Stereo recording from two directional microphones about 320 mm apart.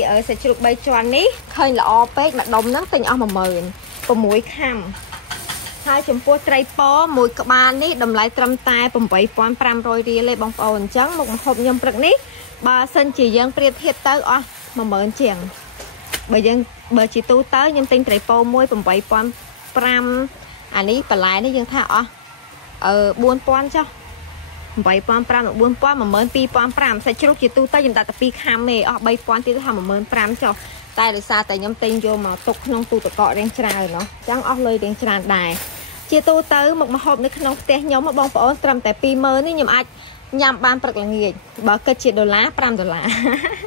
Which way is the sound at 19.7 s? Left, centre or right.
Centre.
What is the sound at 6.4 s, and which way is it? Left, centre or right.
A woman's voice, left.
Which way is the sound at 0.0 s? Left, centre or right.
Left.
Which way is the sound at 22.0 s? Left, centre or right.
Centre.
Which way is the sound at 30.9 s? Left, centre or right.
Centre.